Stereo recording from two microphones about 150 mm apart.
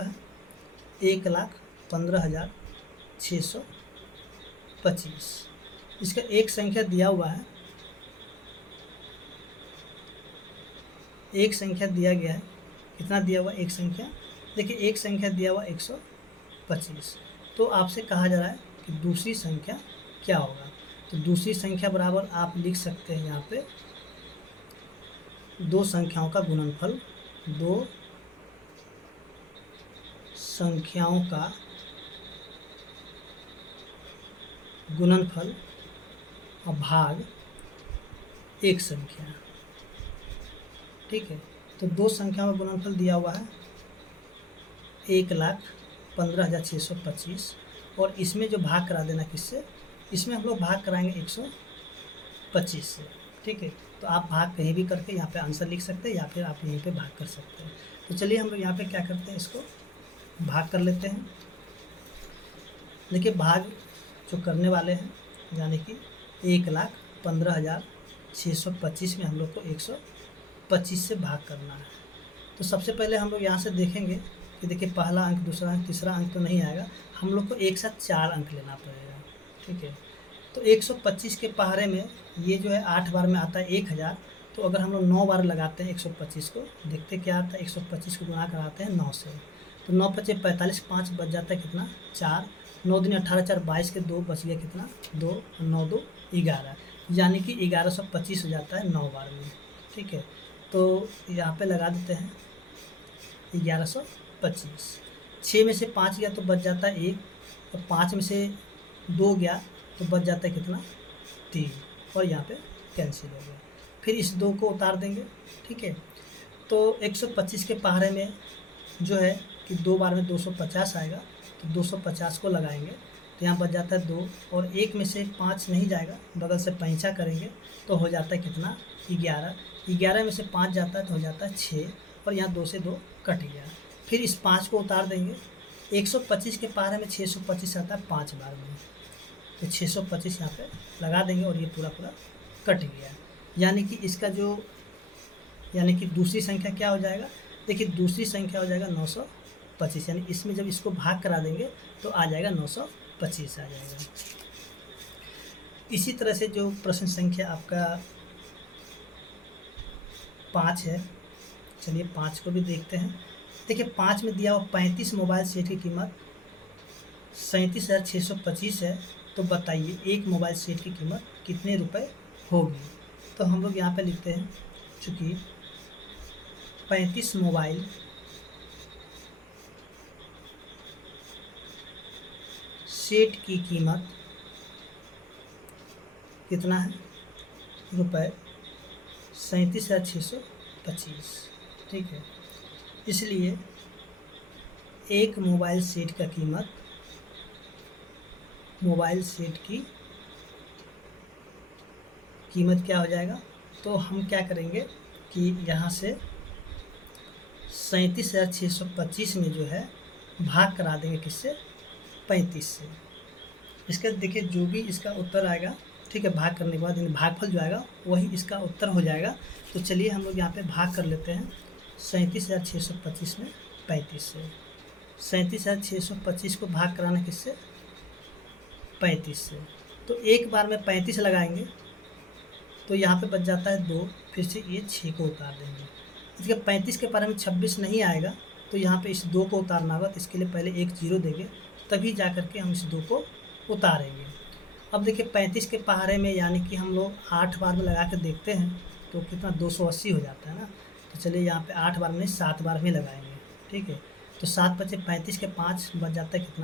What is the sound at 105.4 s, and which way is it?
Speech, 90° left.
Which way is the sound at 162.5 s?
75° left (ahead or behind).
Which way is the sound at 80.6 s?
90° left.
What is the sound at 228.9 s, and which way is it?
Speech, 90° left.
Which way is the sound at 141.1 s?
90° left.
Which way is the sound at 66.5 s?
90° left.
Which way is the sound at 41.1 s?
90° left.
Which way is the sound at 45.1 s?
90° left.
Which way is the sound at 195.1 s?
90° left.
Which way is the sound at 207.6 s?
90° left.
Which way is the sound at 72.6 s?
90° left.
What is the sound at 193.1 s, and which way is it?
Speech, 90° left.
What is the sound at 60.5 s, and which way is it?
Speech, 70° left (ahead or behind).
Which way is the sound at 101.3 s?
90° left.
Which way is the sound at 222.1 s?
90° left.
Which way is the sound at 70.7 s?
90° left.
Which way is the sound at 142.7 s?
90° left.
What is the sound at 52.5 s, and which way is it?
Speech, 90° left.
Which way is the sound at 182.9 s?
90° left.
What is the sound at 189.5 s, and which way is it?
Speech, 90° left.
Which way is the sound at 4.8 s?
90° left.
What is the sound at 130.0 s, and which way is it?
Speech, 90° left.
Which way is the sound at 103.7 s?
90° left.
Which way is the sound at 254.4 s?
90° left.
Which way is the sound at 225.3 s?
90° left.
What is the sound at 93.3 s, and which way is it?
Speech, 90° left.